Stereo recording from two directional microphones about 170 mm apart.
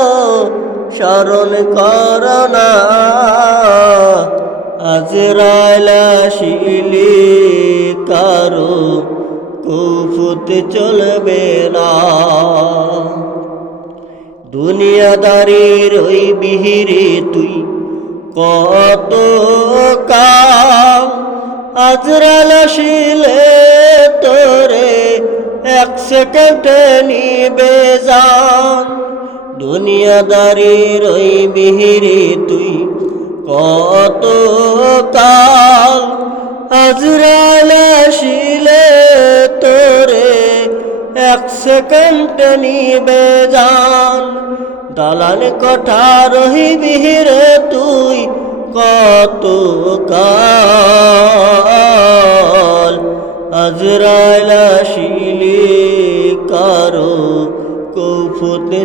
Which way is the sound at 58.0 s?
45° right (ahead or behind).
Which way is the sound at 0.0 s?
45° right (ahead or behind).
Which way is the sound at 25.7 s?
40° right (ahead or behind).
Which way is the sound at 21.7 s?
40° right (ahead or behind).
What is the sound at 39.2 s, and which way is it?
Music, 55° right (ahead or behind).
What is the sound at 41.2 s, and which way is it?
Mantra, 50° right (ahead or behind).